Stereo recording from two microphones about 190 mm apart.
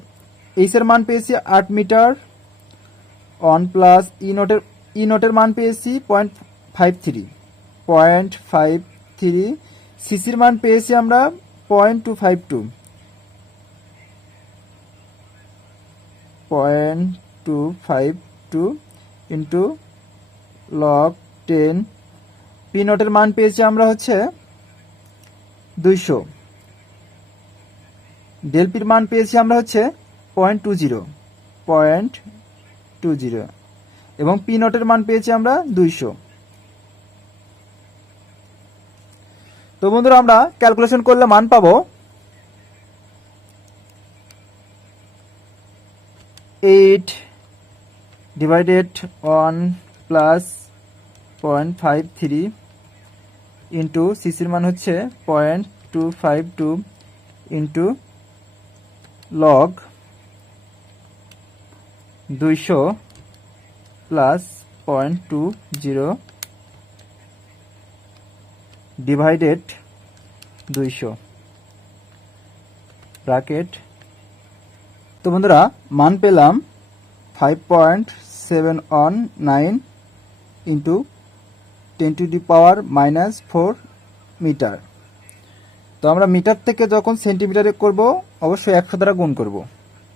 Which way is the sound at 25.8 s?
15° left (ahead or behind).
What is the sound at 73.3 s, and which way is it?
Speech, 10° left (ahead or behind).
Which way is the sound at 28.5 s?
20° left (ahead or behind).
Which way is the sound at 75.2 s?
15° left (ahead or behind).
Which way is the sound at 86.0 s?
25° left (ahead or behind).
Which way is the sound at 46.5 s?
15° left (ahead or behind).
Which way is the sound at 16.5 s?
20° left (ahead or behind).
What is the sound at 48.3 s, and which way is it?
Speech, 15° left (ahead or behind).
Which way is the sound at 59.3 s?
10° left (ahead or behind).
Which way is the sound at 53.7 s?
15° left (ahead or behind).